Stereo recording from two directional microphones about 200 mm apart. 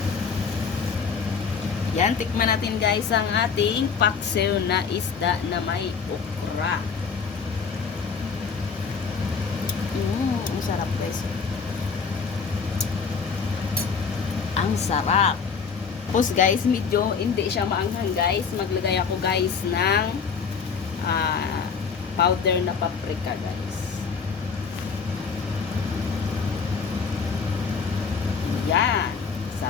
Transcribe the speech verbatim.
Yan, tikman natin guys ang ating paksiw na isda na may okra. Mmm, ang sarap guys. Ang sarap. Tapos guys, medyo hindi siya maanghang guys. Maglagay ako guys ng uh, powder na paprika guys. Yan. Sarap.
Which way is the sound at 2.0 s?
40° left (ahead or behind).